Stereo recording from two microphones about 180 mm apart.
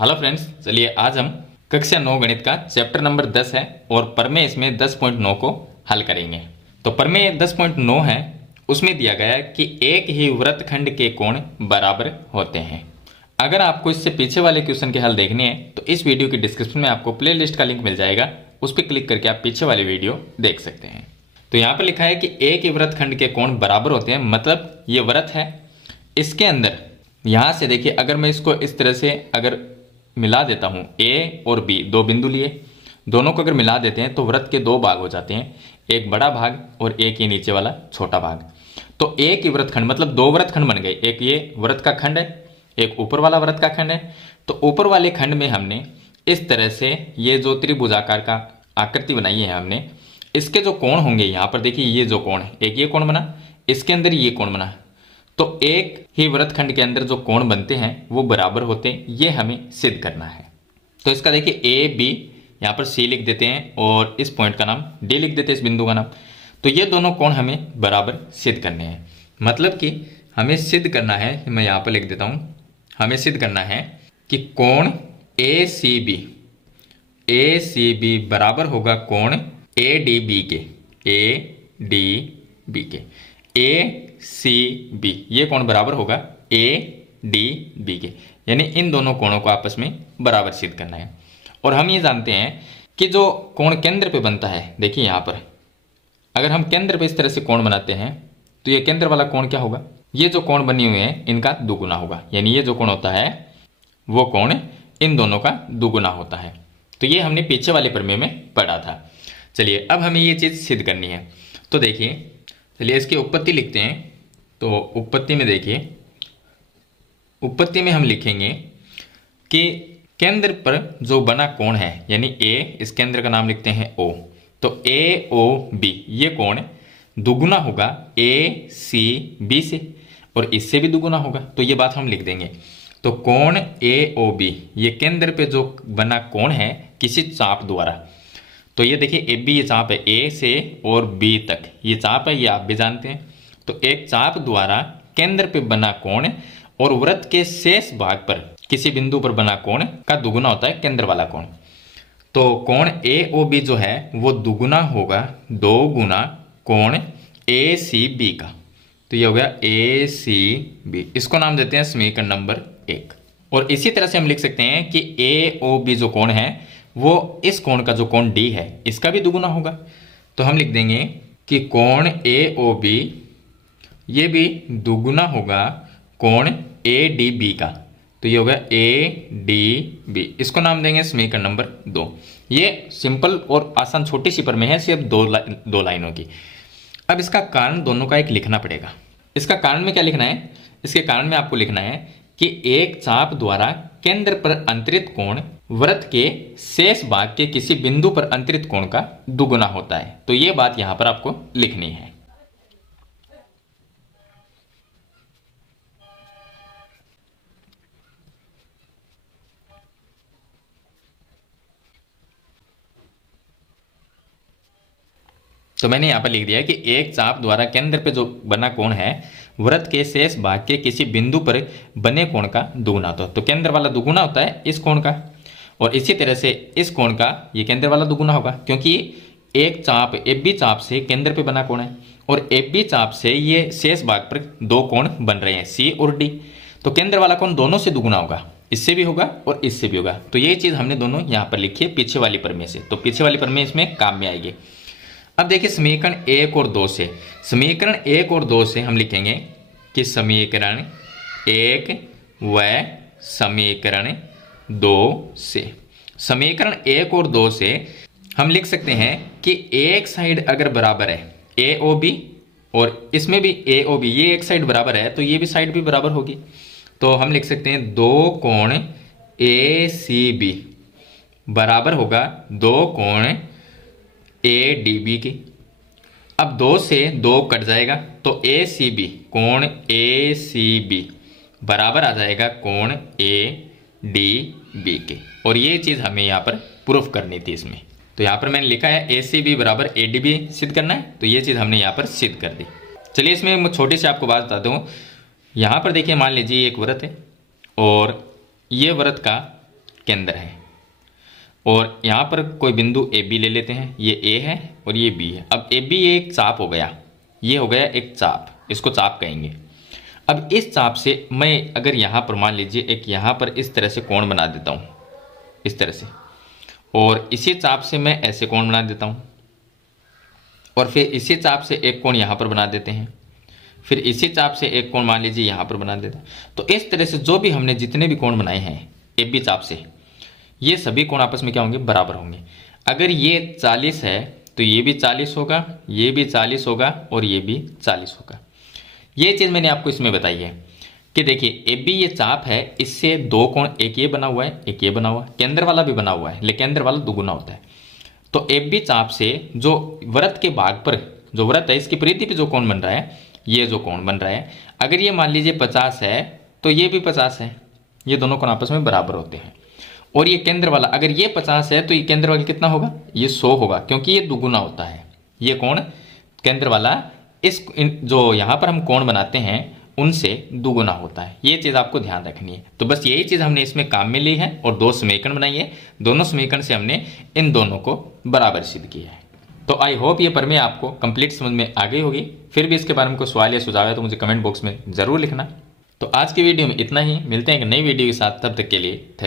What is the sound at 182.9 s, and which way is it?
Speech, 25° left (ahead or behind).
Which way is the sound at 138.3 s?
50° left (ahead or behind).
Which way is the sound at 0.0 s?
30° left (ahead or behind).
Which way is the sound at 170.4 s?
60° left (ahead or behind).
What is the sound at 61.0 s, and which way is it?
Speech, 35° left (ahead or behind).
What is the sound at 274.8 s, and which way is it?
Speech, 45° left (ahead or behind).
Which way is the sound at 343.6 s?
35° left (ahead or behind).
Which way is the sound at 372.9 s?
50° left (ahead or behind).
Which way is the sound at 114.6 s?
60° left (ahead or behind).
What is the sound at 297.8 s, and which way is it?
Speech, 40° left (ahead or behind).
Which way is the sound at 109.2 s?
45° left (ahead or behind).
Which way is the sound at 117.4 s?
55° left (ahead or behind).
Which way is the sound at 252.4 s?
50° left (ahead or behind).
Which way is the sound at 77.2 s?
55° left (ahead or behind).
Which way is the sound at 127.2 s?
50° left (ahead or behind).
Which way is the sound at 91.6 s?
40° left (ahead or behind).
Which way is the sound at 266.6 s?
55° left (ahead or behind).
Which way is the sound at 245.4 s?
50° left (ahead or behind).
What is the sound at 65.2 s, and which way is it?
Speech, 25° left (ahead or behind).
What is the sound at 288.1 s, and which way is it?
Speech, 50° left (ahead or behind).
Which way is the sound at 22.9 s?
40° left (ahead or behind).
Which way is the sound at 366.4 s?
30° left (ahead or behind).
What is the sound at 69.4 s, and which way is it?
A man's voice, 55° left (ahead or behind).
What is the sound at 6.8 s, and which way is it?
Speech, 40° left (ahead or behind).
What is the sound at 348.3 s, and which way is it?
A man's voice, 35° left (ahead or behind).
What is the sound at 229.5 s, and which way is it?
Speech, 35° left (ahead or behind).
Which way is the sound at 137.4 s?
35° left (ahead or behind).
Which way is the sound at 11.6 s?
30° left (ahead or behind).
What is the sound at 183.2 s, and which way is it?
Speech, 30° left (ahead or behind).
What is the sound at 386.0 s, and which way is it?
Speech, 40° left (ahead or behind).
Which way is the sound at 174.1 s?
55° left (ahead or behind).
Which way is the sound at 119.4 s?
40° left (ahead or behind).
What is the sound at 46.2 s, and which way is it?
Speech, 30° left (ahead or behind).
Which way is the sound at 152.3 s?
60° left (ahead or behind).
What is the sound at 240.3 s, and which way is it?
Speech, 50° left (ahead or behind).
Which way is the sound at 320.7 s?
40° left (ahead or behind).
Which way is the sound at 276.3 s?
50° left (ahead or behind).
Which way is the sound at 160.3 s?
50° left (ahead or behind).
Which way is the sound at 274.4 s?
45° left (ahead or behind).